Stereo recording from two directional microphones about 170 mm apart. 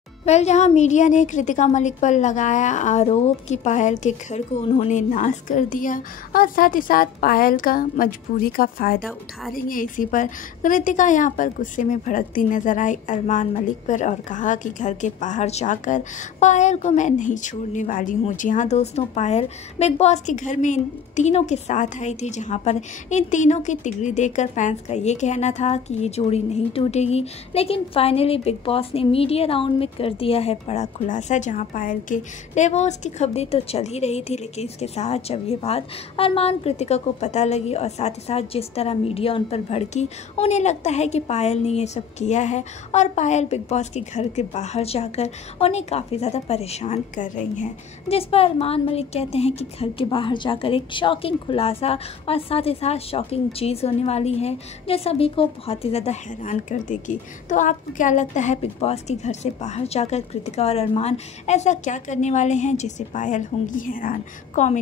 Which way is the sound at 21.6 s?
45° left (ahead or behind).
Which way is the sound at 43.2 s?
40° left (ahead or behind).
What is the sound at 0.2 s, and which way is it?
A woman's voice, 40° left (ahead or behind).